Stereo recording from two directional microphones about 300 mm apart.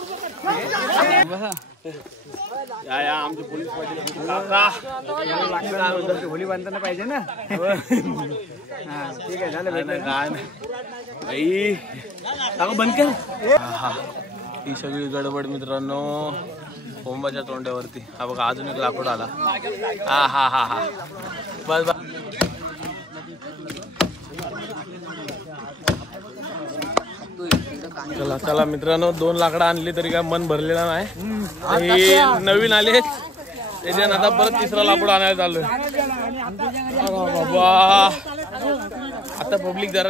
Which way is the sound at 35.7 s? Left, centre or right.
Right.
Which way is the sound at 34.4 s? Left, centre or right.
Right.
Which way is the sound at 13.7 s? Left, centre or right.
Centre.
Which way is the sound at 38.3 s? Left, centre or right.
Centre.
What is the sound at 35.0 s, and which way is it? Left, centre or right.
Speech, centre.